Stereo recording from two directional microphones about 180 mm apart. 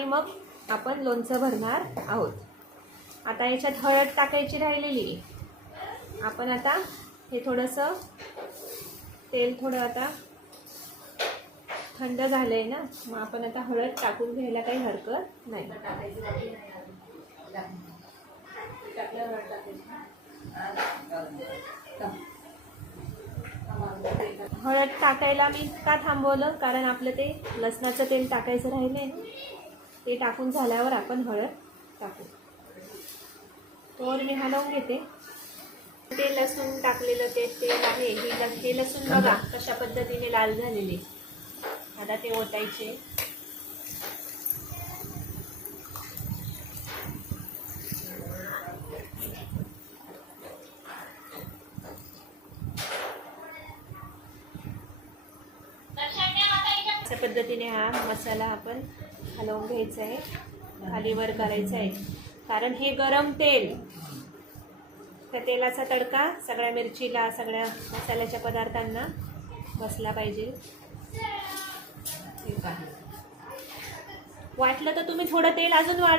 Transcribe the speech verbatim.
मग आपण लोणचं भरणार आहोत. आता याच्यात हळद टाकायची राहिलेली. आपण आता हे थोडंसं तेल थोडं आता थंड झालं आहे ना, मग आपण आता हळद टाकून घ्यायला काही हरकत नाही. हळद टाकायला मी का थांबवलं, कारण आपलं ते लसणाचं तेल टाकायचं राहिलं आहे ना, ते टाकून झाल्यावर आपण हळद टाकू. तोवर मी हलवून घेते. ते लसूण टाकलेलं ते तेल आहे, हे लसूण बघा कशा पद्धतीने लाल झालेले. आता ते ओतायचे. अशा पद्धतीने हा मसाला आपण हलवून घ्यायचा आहे, खाली वर करायचा आहे, कारण हे गरम तेल, त्या तेलाचा तडका सगळ्या मिरचीला, सगळ्या मसाल्याच्या पदार्थांना बसला पाहिजे. वाटलं तर तुम्ही थोडं तेल अजून वाढ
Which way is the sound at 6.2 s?
25° right (ahead or behind).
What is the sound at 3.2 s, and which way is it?
A woman's voice, 25° right (ahead or behind).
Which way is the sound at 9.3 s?
25° right (ahead or behind).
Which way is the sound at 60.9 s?
30° right (ahead or behind).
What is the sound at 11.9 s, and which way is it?
A woman's voice, 25° right (ahead or behind).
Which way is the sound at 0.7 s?
25° right (ahead or behind).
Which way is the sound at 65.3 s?
35° right (ahead or behind).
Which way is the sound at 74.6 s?
30° right (ahead or behind).